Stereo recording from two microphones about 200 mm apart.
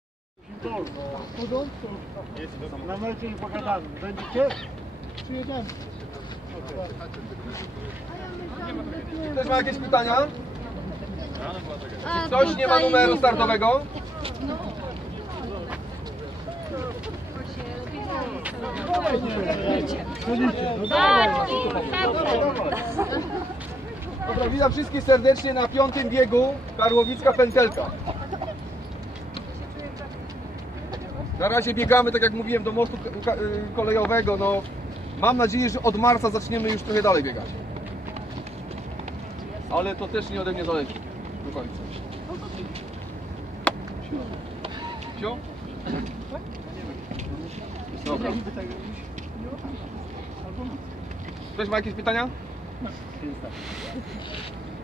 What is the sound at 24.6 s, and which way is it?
Speech, 20° left (ahead or behind).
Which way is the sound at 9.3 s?
15° left (ahead or behind).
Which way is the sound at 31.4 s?
15° left (ahead or behind).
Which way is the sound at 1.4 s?
20° left (ahead or behind).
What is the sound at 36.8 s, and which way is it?
Speech, 15° left (ahead or behind).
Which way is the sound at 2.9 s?
10° right (ahead or behind).